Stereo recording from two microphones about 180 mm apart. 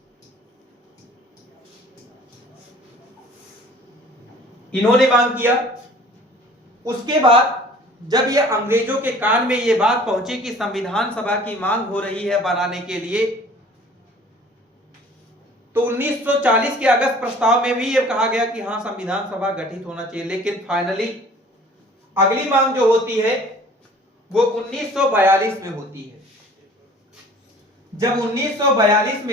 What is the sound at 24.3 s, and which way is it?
A woman's voice, centre (ahead or behind).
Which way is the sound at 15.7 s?
10° right (ahead or behind).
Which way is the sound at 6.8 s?
25° right (ahead or behind).